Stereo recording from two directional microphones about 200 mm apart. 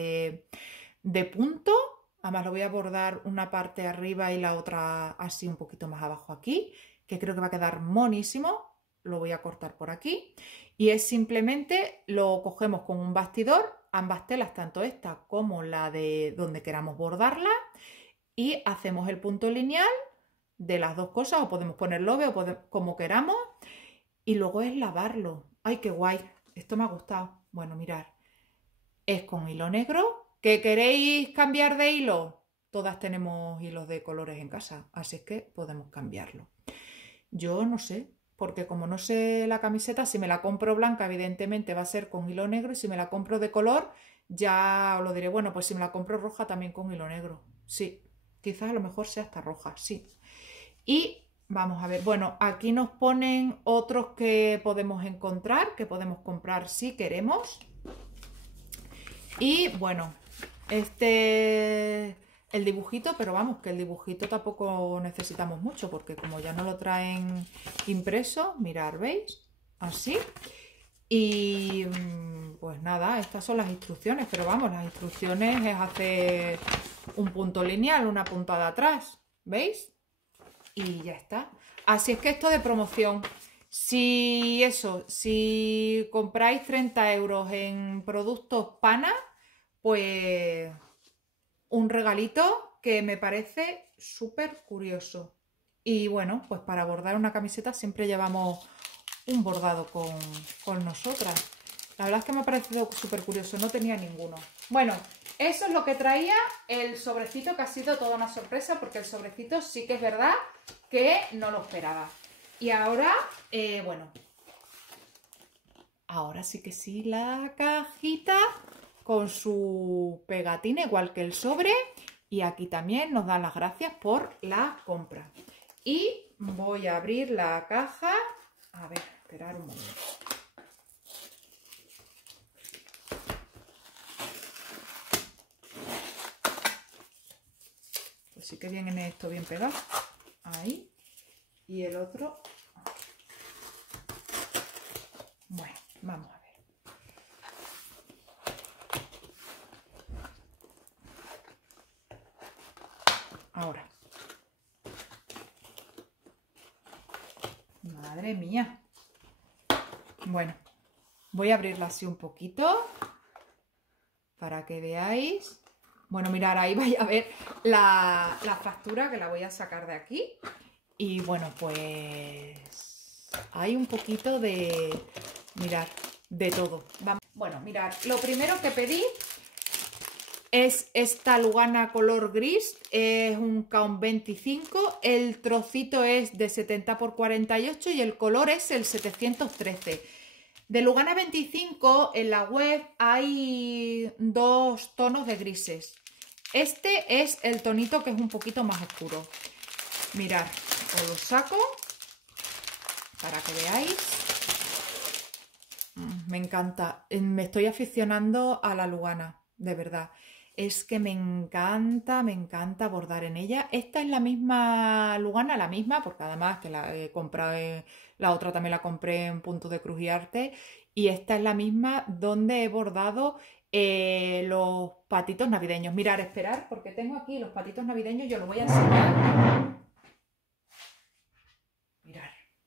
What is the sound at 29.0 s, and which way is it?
Speech, 35° right (ahead or behind).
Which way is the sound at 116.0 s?
35° right (ahead or behind).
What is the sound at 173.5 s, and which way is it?
Speech, 35° right (ahead or behind).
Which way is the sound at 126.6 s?
40° right (ahead or behind).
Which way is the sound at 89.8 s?
45° right (ahead or behind).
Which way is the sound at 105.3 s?
50° right (ahead or behind).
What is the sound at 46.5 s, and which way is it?
Speech, 35° right (ahead or behind).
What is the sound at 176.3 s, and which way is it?
Speech, 40° right (ahead or behind).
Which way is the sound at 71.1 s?
40° right (ahead or behind).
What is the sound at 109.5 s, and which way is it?
A woman's voice, 55° right (ahead or behind).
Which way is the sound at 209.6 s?
40° right (ahead or behind).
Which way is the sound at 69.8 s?
35° right (ahead or behind).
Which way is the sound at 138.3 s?
45° right (ahead or behind).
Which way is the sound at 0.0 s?
40° right (ahead or behind).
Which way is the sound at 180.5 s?
40° right (ahead or behind).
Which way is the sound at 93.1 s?
45° right (ahead or behind).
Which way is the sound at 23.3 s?
40° right (ahead or behind).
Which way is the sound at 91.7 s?
40° right (ahead or behind).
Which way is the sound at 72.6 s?
40° right (ahead or behind).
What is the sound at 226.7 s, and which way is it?
Speech, 30° right (ahead or behind).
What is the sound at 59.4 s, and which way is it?
Speech, 40° right (ahead or behind).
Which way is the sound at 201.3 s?
45° right (ahead or behind).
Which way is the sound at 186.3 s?
40° right (ahead or behind).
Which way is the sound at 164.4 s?
30° right (ahead or behind).